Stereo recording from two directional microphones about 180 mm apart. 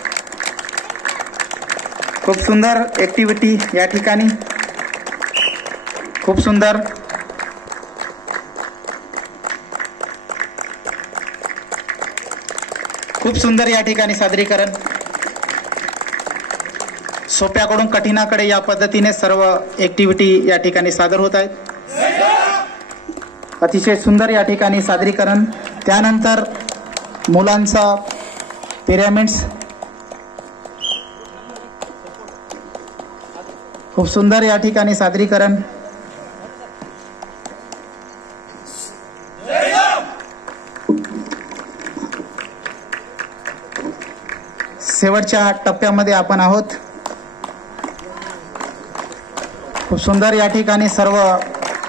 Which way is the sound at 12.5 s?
20° right (ahead or behind).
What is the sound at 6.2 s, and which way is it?
A man's voice, 5° right (ahead or behind).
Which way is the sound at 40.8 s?
20° right (ahead or behind).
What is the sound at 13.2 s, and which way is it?
Speech, 60° left (ahead or behind).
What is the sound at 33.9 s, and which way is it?
Speech, 30° right (ahead or behind).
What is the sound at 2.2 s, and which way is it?
Speech, 15° right (ahead or behind).